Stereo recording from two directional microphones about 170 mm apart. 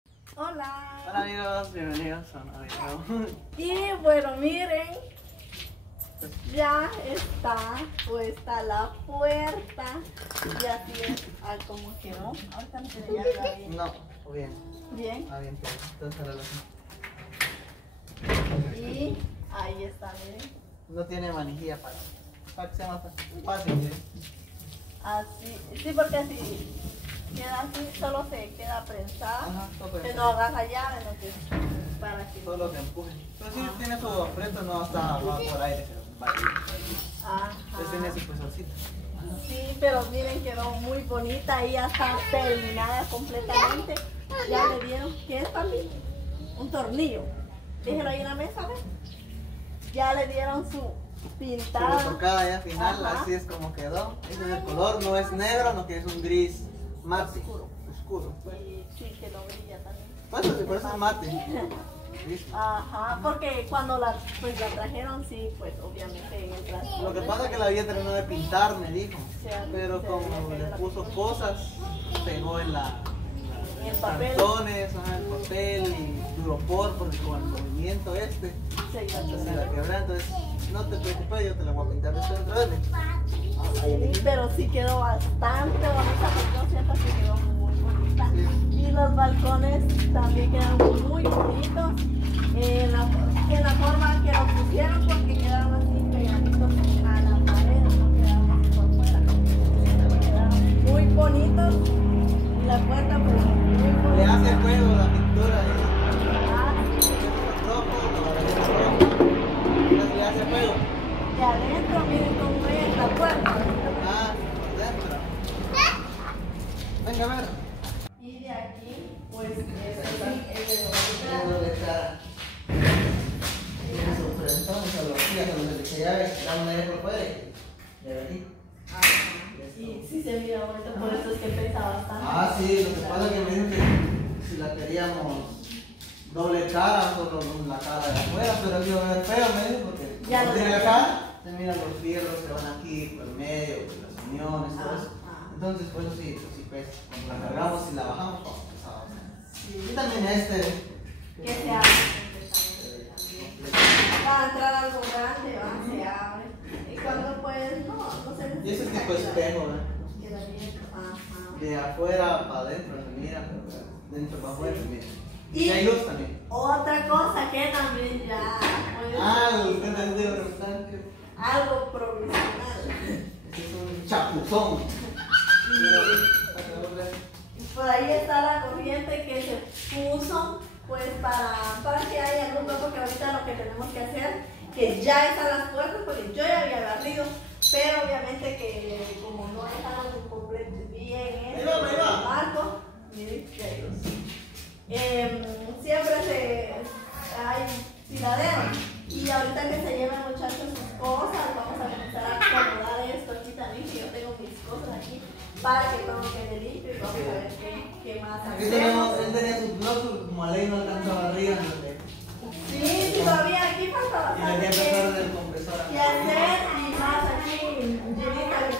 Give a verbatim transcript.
Hola. Hola amigos, bienvenidos a un video. Y bueno, miren, ya está puesta la puerta y así es a como quedó. Ahorita no se le llega bien. No, bien. Bien. Ah, bien, pero entonces ahora lo hacemos. Y ahí está, miren. No tiene manijilla para, para que sea más fácil, ¿eh? Así, sí, porque así queda así, solo se queda prensada. Ajá, que no agarra llave, no que para que solo que empuje. Pero sí, ajá, tiene su aprieto, no está sí, por aire, se va a ir. Ajá. Entonces tiene su pesorcito. Sí, pero miren, quedó muy bonita y ya está terminada completamente. Ya le dieron, ¿qué es también? Un tornillo. Déjelo ahí en la mesa, ¿ves? Ya le dieron su pintada. Su tocada ya final, ajá, así es como quedó. Ese es el color, no es negro, no que es un gris mate. Oscuro. Oscuro. Pues. Sí, sí, que no brilla también. Pues por eso es mate. Ajá, porque cuando la, pues, la trajeron, sí, pues obviamente en el transporte. Lo que pasa es que la había terminado de pintar, me dijo. Sí, pero como le puso cosas, pegó en la... En el papel. Cartones, ajá, el papel y duropor, porque con el movimiento este, sí, se la quebró. Entonces, no te preocupes, yo te la voy a pintar después dentro de él. Sí, pero sí quedó bastante bonita, porque yo siento que quedó muy bonita. Sí. Y los balcones también quedaron muy bonitos en la, en la forma que los pusieron, porque quedaron así pegaditos a la pared, no quedaron así por fuera. Siento que quedaron muy bonitos y la puerta pues muy bonita. Le hace juego la pintura ahí. Ah, sí. Rojo, rojo. Le hace juego. Y adentro miren cómo es la puerta. Ah, por dentro. Venga a ver. Y de aquí, pues, es el doble cara. Tiene su frentón, se lo hacía, se lo echa llave, da una llave por fuera y de aquí. Sí, sí se mira bonito, por eso es que pesa bastante. Ah, sí, lo que pasa es que me dijo que si la queríamos doble cara, solo la cara de afuera, pero yo ver feo, me dijo, porque ya no tiene acá. Se miran los fierros que van aquí por el medio, pues, las uniones, todo eso. Entonces, pues eso sí, pues, sí pesa. Cuando la cargamos y la bajamos, pues pesaba. Sí. Y también este. Que se abre. Para entrar algo grande, ¿va? Se abre. Y cuando pues, no, no se necesita. Y ese tipo de espejo, ¿eh? Queda bien. Ajá. De afuera para adentro se mira, pero dentro para afuera se mira. Y, y hay luz también. Otra cosa que también ya. Ah, usted también debe representar. Algo provisional. Este es un chapuzón. Y por ahí está la corriente que se puso pues para, para que haya luz, porque ahorita lo que tenemos que hacer, que ya están las puertas, porque yo ya había barrido, pero obviamente que como no están completo bien en el marco, miren que hay luz. Eh, siempre se, hay tiraderos. Y ahorita que se llevan muchachos sus cosas, vamos a comenzar a acomodar esto aquí también, que yo tengo mis cosas aquí, para que todo quede limpio y vamos a ver qué, qué más hacemos. Aquí tenemos, él tenía su blog, como a ley no alcanzaba arriba, no sé. Sí, sí, todavía aquí falta bastante. Y le voy a pasar del compresor. Y hacer, y más aquí, llenita.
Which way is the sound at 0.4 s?
10° right (ahead or behind).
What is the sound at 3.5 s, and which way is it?
Speech, 10° right (ahead or behind).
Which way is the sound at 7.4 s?
15° right (ahead or behind).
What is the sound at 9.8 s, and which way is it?
Speech, 25° left (ahead or behind).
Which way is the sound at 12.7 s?
10° left (ahead or behind).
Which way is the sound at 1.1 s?
5° left (ahead or behind).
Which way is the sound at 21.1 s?
20° left (ahead or behind).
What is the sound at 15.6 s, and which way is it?
Speech, 5° left (ahead or behind).